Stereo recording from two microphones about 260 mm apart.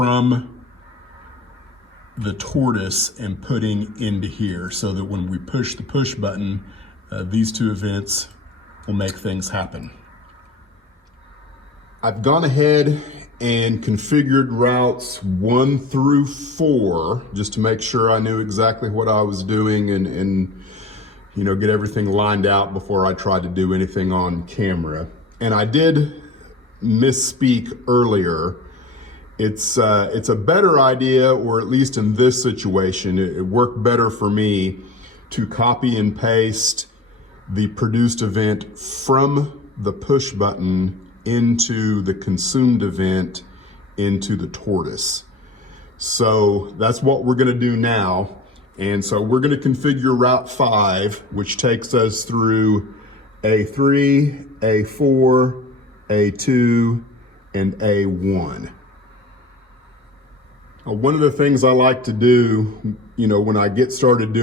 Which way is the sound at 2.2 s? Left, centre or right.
Right.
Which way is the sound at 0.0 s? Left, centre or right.
Right.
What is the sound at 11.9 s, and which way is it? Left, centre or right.
Speech, right.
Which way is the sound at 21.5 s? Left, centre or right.
Right.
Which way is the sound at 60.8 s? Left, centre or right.
Right.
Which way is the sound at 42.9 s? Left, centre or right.
Right.